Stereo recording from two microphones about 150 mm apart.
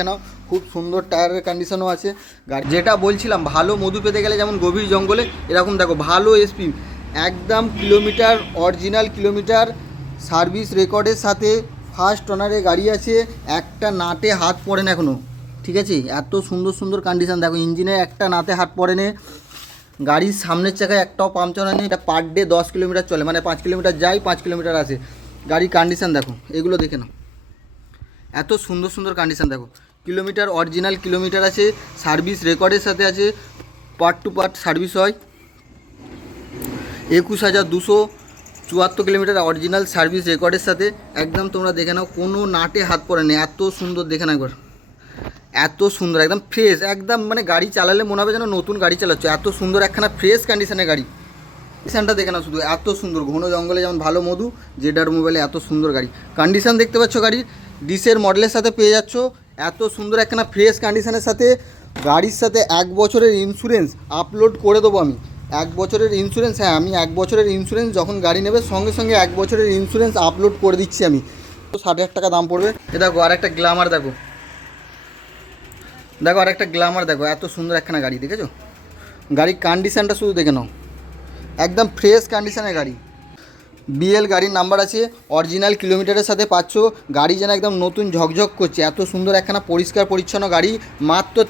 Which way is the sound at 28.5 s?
50° left (ahead or behind).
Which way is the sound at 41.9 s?
55° left (ahead or behind).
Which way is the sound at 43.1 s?
5° right (ahead or behind).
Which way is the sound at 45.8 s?
5° right (ahead or behind).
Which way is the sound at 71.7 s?
40° right (ahead or behind).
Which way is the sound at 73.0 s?
5° right (ahead or behind).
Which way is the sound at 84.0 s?
Centre (ahead or behind).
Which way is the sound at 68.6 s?
Centre (ahead or behind).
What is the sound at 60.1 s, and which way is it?
A man's voice, 5° left (ahead or behind).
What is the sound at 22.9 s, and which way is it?
Speech, 10° right (ahead or behind).